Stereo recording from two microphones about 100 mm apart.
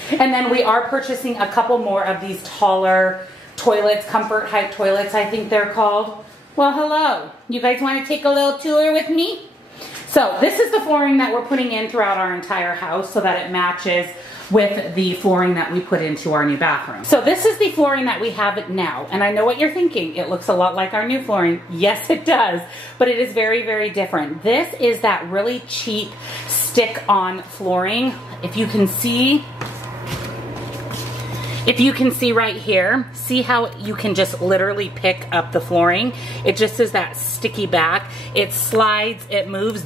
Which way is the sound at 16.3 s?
10° left (ahead or behind).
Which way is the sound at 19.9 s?
10° left (ahead or behind).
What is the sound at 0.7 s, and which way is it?
Speech, 5° left (ahead or behind).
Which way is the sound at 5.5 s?
15° left (ahead or behind).